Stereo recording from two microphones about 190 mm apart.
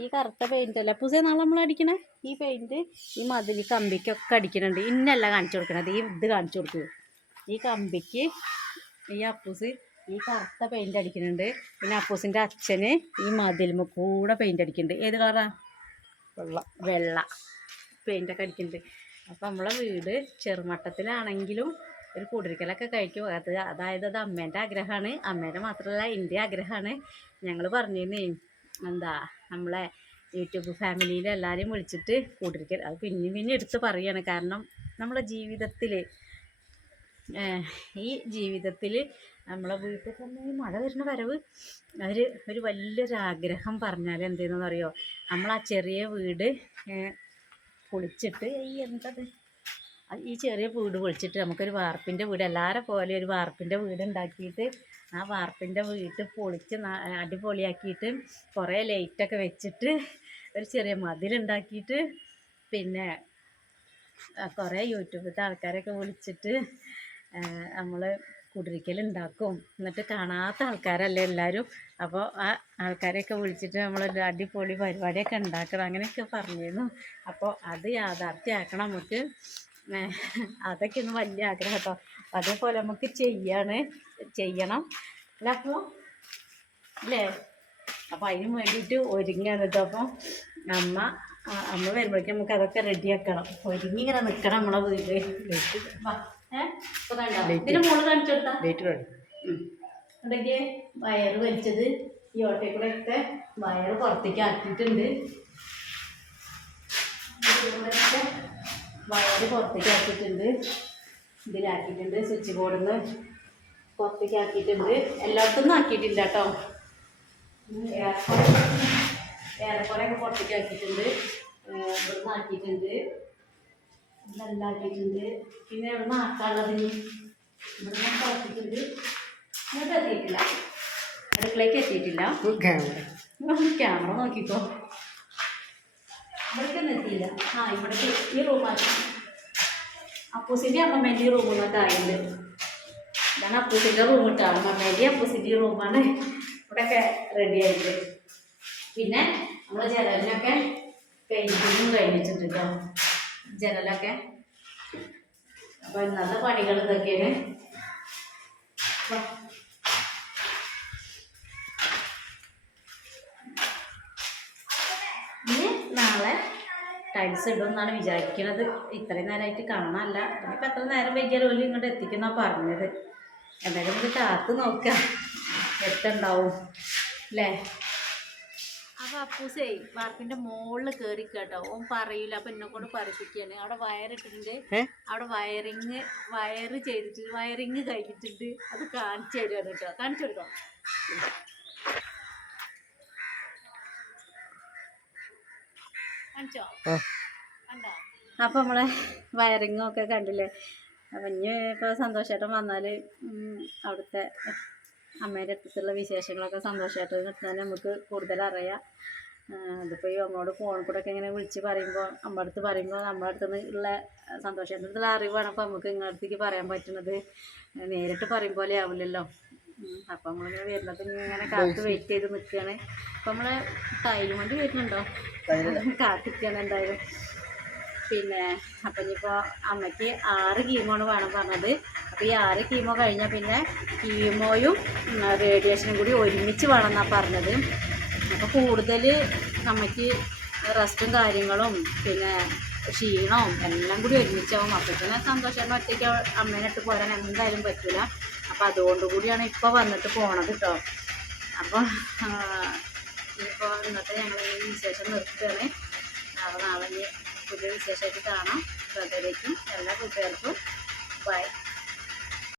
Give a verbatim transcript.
ഈ കറുത്ത പെയിന്റ് അല്ല പുതിയ നാളെ നമ്മൾ അടിക്കണേ ഈ പെയിന്റ് ഈ മതിൽ കമ്പിക്കൊക്കെ അടിക്കുന്നുണ്ട്. ഇന്നല്ല കാണിച്ചു കൊടുക്കണത്, ഈ ഇത് കാണിച്ചു കൊടുക്കുക. ഈ കമ്പിക്ക് ഈ അപ്പൂസ് ഈ കറുത്ത പെയിന്റ് അടിക്കുന്നുണ്ട്. പിന്നെ അപ്പൂസിൻ്റെ അച്ഛന് ഈ മതിലുമ്പോൾ കൂടെ പെയിന്റ് അടിക്കുന്നുണ്ട്. ഏത് കളറാ? വെള്ള വെള്ള പെയിൻ്റൊക്കെ അടിക്കുന്നുണ്ട്. അപ്പം നമ്മളെ വീട് ചെറുമട്ടത്തിലാണെങ്കിലും ഒരു കൂടിരിക്കലൊക്കെ കഴിക്കും. അത് അതായത് അത് അമ്മേൻ്റെ ആഗ്രഹമാണ്, അമ്മേൻ്റെ മാത്രമല്ല എൻ്റെ ആഗ്രഹമാണ്. ഞങ്ങൾ പറഞ്ഞിരുന്നേ എന്താ നമ്മളെ യൂട്യൂബ് ഫാമിലിയിൽ എല്ലാവരെയും വിളിച്ചിട്ട് കൂടിരിക്കൽ. അത് പിന്നെയും പിന്നെ എടുത്ത് പറയുകയാണ്. കാരണം നമ്മളെ ജീവിതത്തിൽ ഈ ജീവിതത്തിൽ നമ്മളെ വീട്ടിൽ തന്നെ ഈ മഴ വരുന്ന വരവ് അവർ ഒരു വലിയൊരാഗ്രഹം പറഞ്ഞാൽ എന്തെന്ന് അറിയോ, നമ്മളാ ചെറിയ വീട് പൊളിച്ചിട്ട് ഈ എന്തത് ഈ ചെറിയ വീട് പൊളിച്ചിട്ട് നമുക്കൊരു വാർപ്പിൻ്റെ വീട് എല്ലാവരും പോലെ ഒരു വാർപ്പിൻ്റെ വീട് ഉണ്ടാക്കിയിട്ട് ആ വാർപ്പിൻ്റെ വീട്ട് പൊളിച്ച് അടിപൊളിയാക്കിയിട്ട് കുറേ ലൈറ്റൊക്കെ വെച്ചിട്ട് ഒരു ചെറിയ മതിലുണ്ടാക്കിയിട്ട് പിന്നെ കുറേ യൂട്യൂബിലത്തെ ആൾക്കാരൊക്കെ വിളിച്ചിട്ട് നമ്മൾ കുടിരിക്കലുണ്ടാക്കും. എന്നിട്ട് കാണാത്ത ആൾക്കാരല്ലേ എല്ലാവരും, അപ്പോൾ ആ ആൾക്കാരെയൊക്കെ വിളിച്ചിട്ട് നമ്മളൊരു അടിപൊളി പരിപാടിയൊക്കെ ഉണ്ടാക്കണം അങ്ങനെയൊക്കെ പറഞ്ഞിരുന്നു. അപ്പോൾ അത് യാഥാർത്ഥ്യമാക്കണം നമുക്ക്. അതൊക്കെ ഒന്ന് വലിയ ആഗ്രഹം കേട്ടോ. അതേപോലെ നമുക്ക് ചെയ്യാണ് ചെയ്യണം അല്ല അപ്പോൾ അല്ലേ? അപ്പം അതിന് വേണ്ടിയിട്ട് ഒരുങ്ങാണ് കേട്ടോ. അപ്പം അമ്മ അമ്മ വരുമ്പോഴേക്കും നമുക്ക് അതൊക്കെ റെഡിയാക്കണം. ഒരുങ്ങി ഇങ്ങനെ നിൽക്കണം നമ്മളെ വീട്. ഇതിന് മോള് കാണിച്ചു കൊടുത്താൽ അതൊക്കെ വയറ് വലിച്ചത് ഈ ഓട്ടയിൽ കൂടെ ഒക്കെ വയറ് പുറത്തേക്ക് ആക്കിയിട്ടുണ്ട്. വയറ് പുറത്തേക്ക് ആക്കിയിട്ടുണ്ട്, ഇതിലാക്കിയിട്ടുണ്ട്. സ്വിച്ച് ബോർഡിൽ നിന്ന് പുറത്തേക്ക് ആക്കിയിട്ടുണ്ട്. എല്ലായിടത്തുനിന്നും ആക്കിയിട്ടില്ല കേട്ടോ. ഏറെക്കുറെയൊക്കെ പുറത്തേക്ക് ആക്കിയിട്ടുണ്ട്, ഇവിടുന്ന് ആക്കിയിട്ടുണ്ട്, ഇതെല്ലാം ആക്കിയിട്ടുണ്ട്. പിന്നെ ഇവിടുന്ന് ആക്കാനുള്ളതിന് ഇവിടുന്ന് ആക്കിയിട്ടുണ്ട്. ഇങ്ങോട്ട് എത്തിയിട്ടില്ല, അടുക്കളയ്ക്ക് എത്തിയിട്ടില്ല. ക്യാമറ നോക്കിക്കോ. ഇവിടേക്കൊന്നും എത്തിയില്ല. ആ ഇവിടേക്ക് ഈ റൂമാക്കി അപ്പൂസിൻ്റെ അമ്മമ്മേൻ്റെ റൂമൊക്കെ ആയിട്ടുണ്ട്. ഞാൻ അപ്പൂസിൻ്റെ റൂം ഇട്ടാണ്, അമ്മമ്മേൻ്റെ അപ്പൂസിൻ്റെ റൂമാണ് ഇവിടെയൊക്കെ റെഡി ആയിട്ട്. പിന്നെ നമ്മൾ ജനലിനൊക്കെ പെയിൻറ്റിങ്ങും കഴിഞ്ഞിട്ടുണ്ട് കേട്ടോ, ജനലൊക്കെ. അപ്പോൾ ഇന്നത്തെ പണികൾ ഇതൊക്കെയാണ്. ഇനി നാളെ ടൈൽസ് ഇടുമെന്നാണ് വിചാരിക്കുന്നത്. ഇത്രയും നേരമായിട്ട് കാണാനല്ല, ഇപ്പം എത്ര നേരം വൈകിയാലും ഓല് ഇങ്ങോട്ട് എത്തിക്കുന്നാണ് പറഞ്ഞത്. എന്തായാലും നമുക്ക് കാത്ത് നോക്കാം എത്തുണ്ടാവും അല്ലേ. അപ്പോൾ അപ്പൂസേ വാർപ്പിൻ്റെ മുകളിൽ കയറി കേട്ടോ, ഓൻ പറയില്ല. അപ്പം എന്നെ കൊണ്ട് പറയിപ്പിക്കുകയാണ്. അവിടെ വയറിട്ടിട്ടുണ്ട്, അവിടെ വയറിങ് വയറ് ചെയ്തിട്ട് വയറിങ് കഴിഞ്ഞിട്ടുണ്ട്. അത് കാണിച്ചു തരുവാണ് കേട്ടോ. കാണിച്ചു കൊടുക്കാം. കാണിച്ചോ? കണ്ടോ? അപ്പം നമ്മളെ വയറിങ്ങും ഒക്കെ കണ്ടില്ലേ. അപ്പം ഇനി ഇപ്പോൾ സന്തോഷേട്ടൻ വന്നാൽ അവിടുത്തെ അമ്മേൻ്റെ അടുത്തുള്ള വിശേഷങ്ങളൊക്കെ സന്തോഷമായിട്ട് കിട്ടാൻ നമുക്ക് കൂടുതൽ അറിയാം. അതിപ്പോൾ ഈ അമ്മയോട് ഫോണിൽ കൂടെ ഒക്കെ ഇങ്ങനെ വിളിച്ച് പറയുമ്പോൾ നമ്മുടെ അടുത്ത് പറയുമ്പോൾ നമ്മുടെ അടുത്ത് ഉള്ള സന്തോഷത്തിൻ്റെ അടുത്തുള്ള അറിവാണ് അപ്പോൾ നമുക്ക് ഇങ്ങോട്ടേക്ക് പറയാൻ പറ്റുന്നത്. നേരിട്ട് പറയും പോലെ ആവില്ലല്ലോ. അപ്പം നമ്മളിങ്ങനെ വരുന്നത് ഇങ്ങനെ കാത്ത് വെയിറ്റ് ചെയ്ത് നിൽക്കുകയാണ്. അപ്പം നമ്മൾ ടൈലും വണ്ടി വരുന്നുണ്ടോ കാത്തിരിക്കുകയാണ് എന്തായാലും. പിന്നെ അപ്പം ഇനിയിപ്പോൾ അമ്മയ്ക്ക് ആറ് കീമോണ് വേണം പറഞ്ഞത്. അപ്പോൾ ഈ ആറ് കീമോ കഴിഞ്ഞാൽ പിന്നെ കീമോയും റേഡിയേഷനും കൂടി ഒരുമിച്ച് വേണമെന്നാണ് പറഞ്ഞത്. അപ്പോൾ കൂടുതൽ അമ്മയ്ക്ക് റെസ്റ്റും കാര്യങ്ങളും പിന്നെ ക്ഷീണവും എല്ലാം കൂടി ഒരുമിച്ചാവും. അപ്പോഴത്തേന് സന്തോഷം ഒറ്റയ്ക്ക് അമ്മേനിട്ട് പോരാൻ എന്തായാലും പറ്റില്ല. അപ്പോൾ അതുകൊണ്ട് കൂടിയാണ് ഇപ്പോൾ വന്നിട്ട് പോണത് കേട്ടോ. അപ്പോൾ ഇപ്പോൾ ഇന്നത്തെ ഞങ്ങൾ ഈ വിശേഷം നിർത്തുകയാണ്. അപ്പോൾ നാളെ പുതിയ വിശേഷമായിട്ട് കാണാം. അതുവരേക്കും എല്ലാ കൂട്ടുകാർക്കും ബൈ.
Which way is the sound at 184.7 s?
Centre (ahead or behind).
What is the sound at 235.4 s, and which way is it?
A man's voice, 15° right (ahead or behind).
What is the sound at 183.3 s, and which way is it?
Speech, 30° left (ahead or behind).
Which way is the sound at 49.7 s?
15° left (ahead or behind).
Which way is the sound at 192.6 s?
15° left (ahead or behind).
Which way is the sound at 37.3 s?
5° right (ahead or behind).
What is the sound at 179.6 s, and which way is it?
A woman's voice, centre (ahead or behind).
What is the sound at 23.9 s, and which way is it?
Speech, centre (ahead or behind).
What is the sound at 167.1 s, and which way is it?
A woman's voice, centre (ahead or behind).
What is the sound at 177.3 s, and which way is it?
A woman's voice, 5° right (ahead or behind).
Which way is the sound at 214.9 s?
15° right (ahead or behind).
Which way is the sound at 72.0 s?
5° right (ahead or behind).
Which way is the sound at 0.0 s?
20° left (ahead or behind).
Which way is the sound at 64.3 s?
Centre (ahead or behind).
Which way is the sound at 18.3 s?
Centre (ahead or behind).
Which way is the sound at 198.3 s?
20° right (ahead or behind).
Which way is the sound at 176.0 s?
10° right (ahead or behind).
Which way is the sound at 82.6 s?
10° right (ahead or behind).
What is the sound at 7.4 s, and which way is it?
Speech, 35° left (ahead or behind).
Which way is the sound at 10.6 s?
25° left (ahead or behind).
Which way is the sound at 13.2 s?
25° left (ahead or behind).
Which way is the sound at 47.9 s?
5° right (ahead or behind).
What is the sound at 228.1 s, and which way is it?
A man's voice, 15° right (ahead or behind).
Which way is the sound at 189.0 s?
Centre (ahead or behind).